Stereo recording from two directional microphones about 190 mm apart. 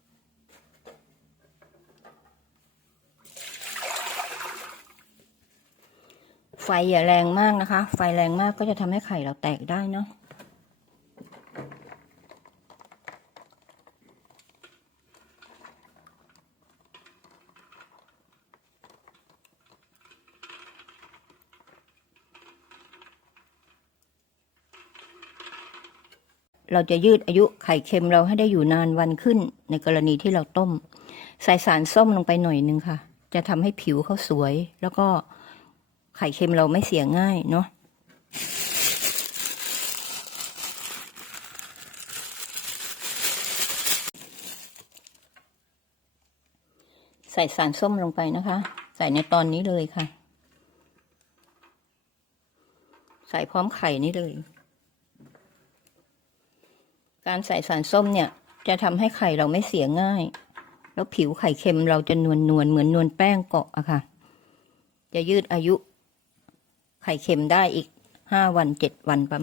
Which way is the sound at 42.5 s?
Centre (ahead or behind).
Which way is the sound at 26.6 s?
35° left (ahead or behind).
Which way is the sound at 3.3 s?
Centre (ahead or behind).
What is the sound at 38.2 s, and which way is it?
Tearing, 45° left (ahead or behind).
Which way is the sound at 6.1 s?
30° left (ahead or behind).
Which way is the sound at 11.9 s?
65° left (ahead or behind).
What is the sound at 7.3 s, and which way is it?
A woman's voice, 30° left (ahead or behind).